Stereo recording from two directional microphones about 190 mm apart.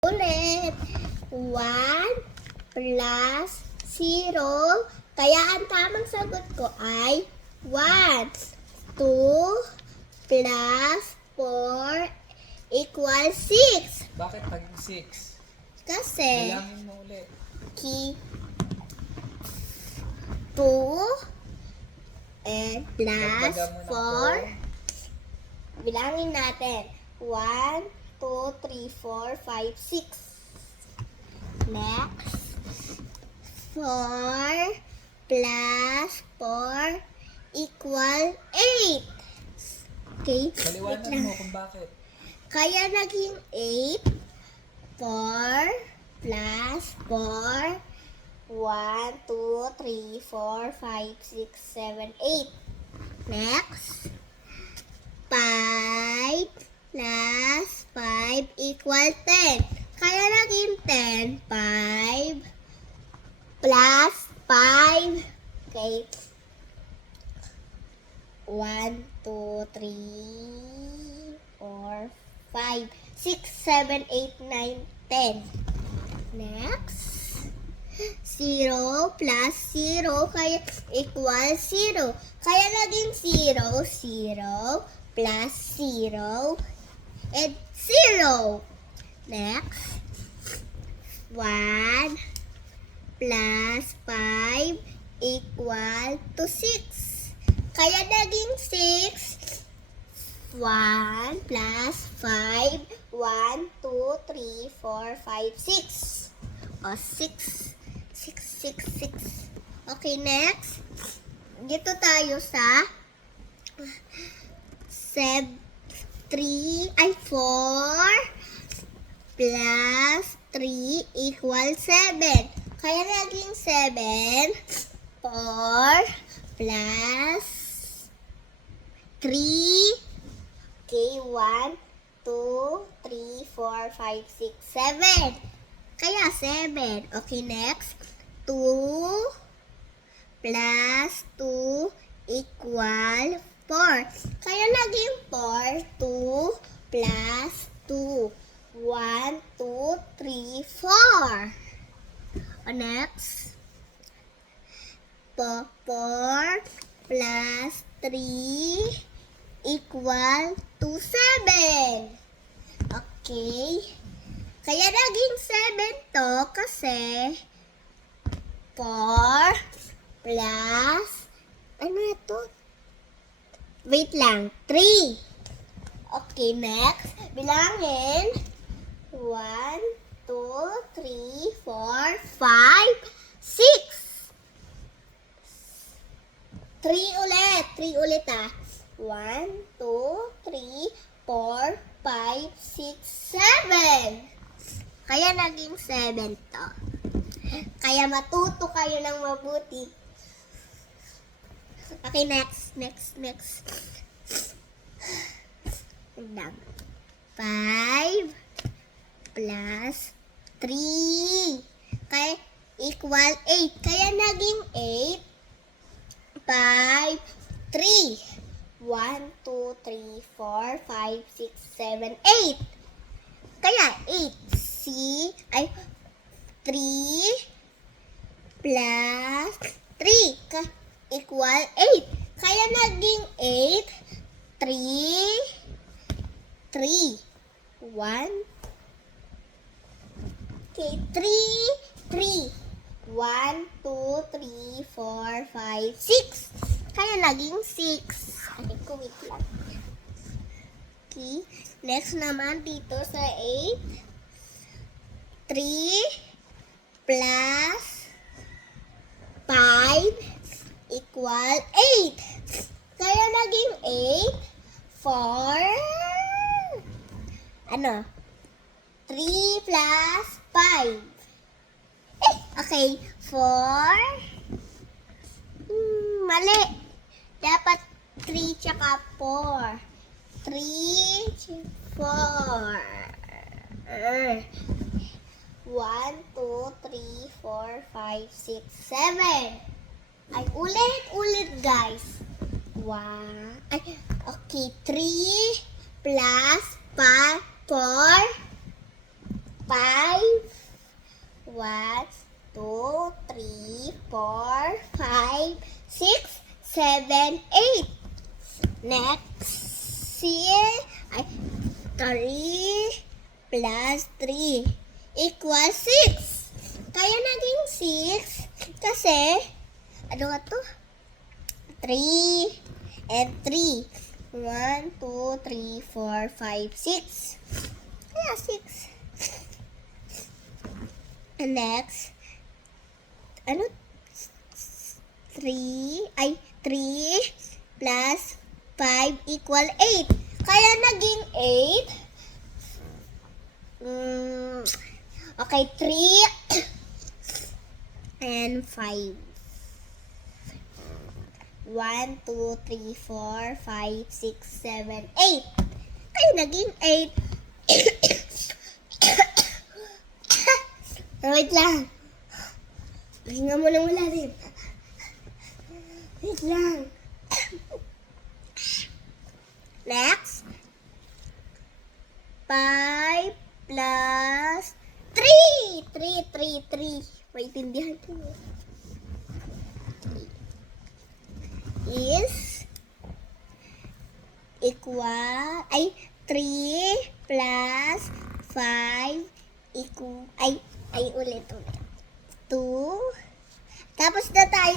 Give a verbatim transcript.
Ulit. one plus zero. Kaya ang tamang sagot ko ay one. two plus four equals six. Bakit naging six? Kasi bilangin mo ulit. two and plus four. Bilangin natin. one, two, three, four, five, six. Next. four plus four equal eight. Okay. Paliwanag mo kung bakit. Kaya naging eight. four plus four. one, two, three, four, five, six, seven, eight. Next. five plus five equal ten. Kaya naging ten. five plus five. Okay. one, two, three, four, five, six, seven, eight, nine, ten. Next. zero plus zero kaya equal zero. Kaya naging zero. zero plus zero and zero. Next. one plus five equal to six. Kaya naging six. one plus five. one, two, three, four, five, six. O, six. six, six, six. Okay, next. Dito tayo sa three, ay four plus three equal seven. Kaya naging seven. four plus three. Okay, one, two, three, four, five, six, seven. Kaya seven. Okay, next. two plus two equal four. Kaya naging four. two plus two. one, two, three, four. O, next. four plus three equal to seven. Okay. Kaya naging seven to kasi four plus, ano na to? Wait lang, three. Okay, next. Bilangin. one, two, three, four, five, six. three ulit. three ulit ah. one, two, three, four, five, six, seven. Kaya naging seven to. Kaya matuto kayo ng mabuti. Okay, next, next, next. five plus three. Kaya equal eight. Kaya naging eight. five, three. one, two, three, four, five, six, seven, eight. Kaya eight. C ay three plus three equal eight. Kaya naging eight. three, three. one. Okay, three, three. one, two, three, four, five, six. Kaya naging six. Ano ko, wait lang. Okay. Next naman dito sa eight. three plus five equal eight. Kaya naging eight. four. Ano? three plus five. Eh, okay. four. Hmm, mali. Dapat three tsaka four. three, four. Uh, one, two, three, four, five, six, seven. Ay, ulit, ulit guys. one. Ay, okay. three plus five, four, five. one, two, three, four, five, six, seven, eight. Next, here, ay, three plus three equals six. Kaya naging six kasi, ano nga to? three and three. one, two, three, four, five, six. Kaya six. And next, ano? three, ay, three plus five equal eight. Kaya naging eight. Mm, okay, three and five. one, two, three, four, five, six, seven, eight. Kaya naging eight. Wait lang. Hinga mo lang wala rin. Wait lang. Next. five plus three. three, three, three. Maintindihan ko. Is equal, ay, three plus five equal, ay, ay, ulit, ulit. two. Tapos na tayo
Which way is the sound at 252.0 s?
20° left (ahead or behind).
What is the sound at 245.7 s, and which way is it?
A woman's voice, 20° left (ahead or behind).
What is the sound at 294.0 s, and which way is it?
A child's voice, 15° right (ahead or behind).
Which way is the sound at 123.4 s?
10° left (ahead or behind).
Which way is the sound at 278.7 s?
25° left (ahead or behind).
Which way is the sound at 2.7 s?
15° left (ahead or behind).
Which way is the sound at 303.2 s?
20° left (ahead or behind).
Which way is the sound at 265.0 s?
20° left (ahead or behind).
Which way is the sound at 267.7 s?
15° left (ahead or behind).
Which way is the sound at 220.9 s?
20° left (ahead or behind).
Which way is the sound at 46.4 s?
20° left (ahead or behind).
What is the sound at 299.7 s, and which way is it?
A child's voice, 20° left (ahead or behind).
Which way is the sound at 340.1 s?
25° right (ahead or behind).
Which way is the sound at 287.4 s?
5° right (ahead or behind).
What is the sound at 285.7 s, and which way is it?
A child's voice, 20° left (ahead or behind).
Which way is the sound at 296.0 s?
20° left (ahead or behind).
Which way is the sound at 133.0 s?
5° right (ahead or behind).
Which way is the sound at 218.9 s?
20° left (ahead or behind).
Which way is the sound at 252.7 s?
40° left (ahead or behind).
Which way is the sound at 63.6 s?
15° left (ahead or behind).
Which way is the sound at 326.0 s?
25° right (ahead or behind).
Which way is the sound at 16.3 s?
10° left (ahead or behind).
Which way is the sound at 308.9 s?
30° left (ahead or behind).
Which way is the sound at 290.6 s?
25° left (ahead or behind).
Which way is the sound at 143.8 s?
15° left (ahead or behind).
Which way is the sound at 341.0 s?
20° left (ahead or behind).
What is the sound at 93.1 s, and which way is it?
Speech, 10° left (ahead or behind).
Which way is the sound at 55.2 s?
10° left (ahead or behind).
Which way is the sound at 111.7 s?
20° left (ahead or behind).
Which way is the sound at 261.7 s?
10° left (ahead or behind).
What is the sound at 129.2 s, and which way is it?
Speech, 20° left (ahead or behind).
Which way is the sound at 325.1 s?
25° right (ahead or behind).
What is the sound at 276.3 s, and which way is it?
Babbling, 15° left (ahead or behind).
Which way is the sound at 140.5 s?
10° left (ahead or behind).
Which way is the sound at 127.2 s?
25° left (ahead or behind).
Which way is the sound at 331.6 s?
45° right (ahead or behind).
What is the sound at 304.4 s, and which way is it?
A child's voice, 20° left (ahead or behind).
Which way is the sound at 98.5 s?
25° left (ahead or behind).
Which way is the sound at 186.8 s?
20° left (ahead or behind).